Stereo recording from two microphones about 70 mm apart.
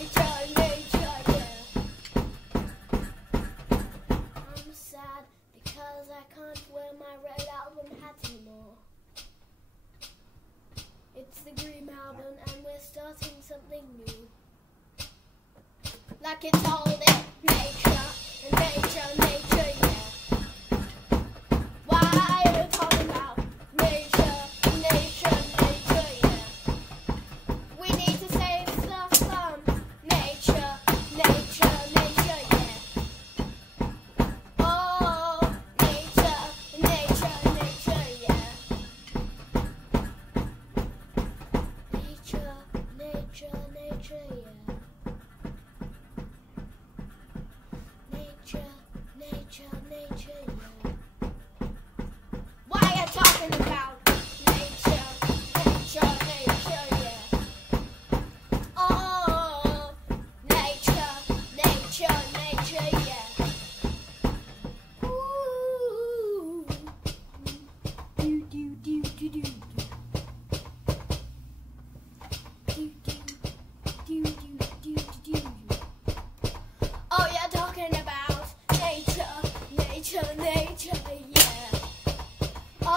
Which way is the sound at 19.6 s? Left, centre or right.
Left.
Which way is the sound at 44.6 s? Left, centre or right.
Left.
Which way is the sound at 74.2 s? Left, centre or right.
Centre.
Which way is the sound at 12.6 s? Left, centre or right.
Centre.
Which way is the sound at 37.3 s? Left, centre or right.
Left.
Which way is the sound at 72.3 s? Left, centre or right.
Left.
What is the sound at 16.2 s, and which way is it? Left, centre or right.
Hands, centre.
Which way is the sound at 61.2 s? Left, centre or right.
Left.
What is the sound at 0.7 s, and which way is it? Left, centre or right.
Music, centre.